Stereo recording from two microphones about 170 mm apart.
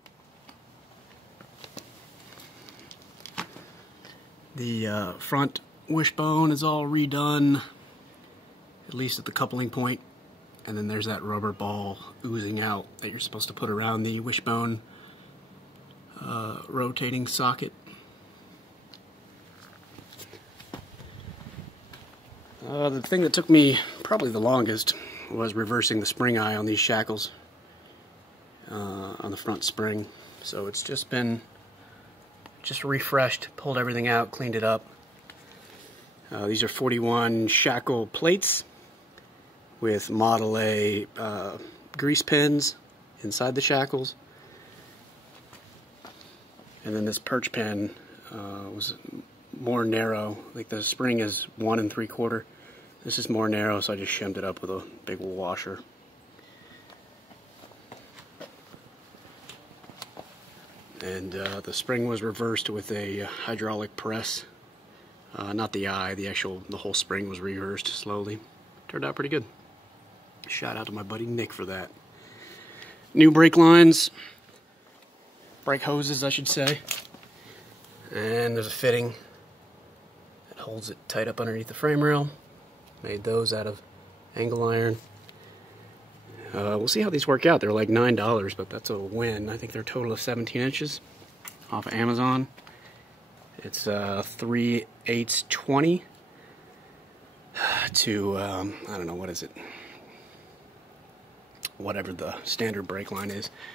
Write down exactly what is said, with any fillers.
The uh, front wishbone is all redone, at least at the coupling point. And then there's that rubber ball oozing out that you're supposed to put around the wishbone uh, rotating socket. Uh, the thing that took me probably the longest was reversing the spring eye on these shackles uh, on the front spring. So it's just been just refreshed, pulled everything out, cleaned it up. Uh, these are forty-one shackle plates with Model A uh, grease pins inside the shackles. And then this perch pin uh, was more narrow. Like the spring is one and three quarter. This is more narrow, so I just shimmed it up with a big washer. And uh, the spring was reversed with a hydraulic press. Uh, not the eye, the actual, the whole spring was reversed slowly. Turned out pretty good. Shout out to my buddy Nick for that. New brake lines, brake hoses I should say, and there's a fitting that holds it tight up underneath the frame rail. Made those out of angle iron. Uh, we'll see how these work out. They're like nine dollars, but that's a win. I think they're a total of seventeen inches off of Amazon. It's uh, three eighths twenty to, um, I don't know, what is it? Whatever the standard brake line is.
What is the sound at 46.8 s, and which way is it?
Speech, 10° left (ahead or behind).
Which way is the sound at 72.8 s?
5° left (ahead or behind).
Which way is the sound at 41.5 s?
15° left (ahead or behind).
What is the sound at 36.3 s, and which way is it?
Speech, 10° left (ahead or behind).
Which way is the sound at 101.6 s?
15° right (ahead or behind).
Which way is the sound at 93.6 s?
10° right (ahead or behind).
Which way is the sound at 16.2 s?
35° left (ahead or behind).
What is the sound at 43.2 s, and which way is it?
Speech, 20° left (ahead or behind).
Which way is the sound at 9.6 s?
30° left (ahead or behind).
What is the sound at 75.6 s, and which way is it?
Speech, 15° left (ahead or behind).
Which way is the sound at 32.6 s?
10° right (ahead or behind).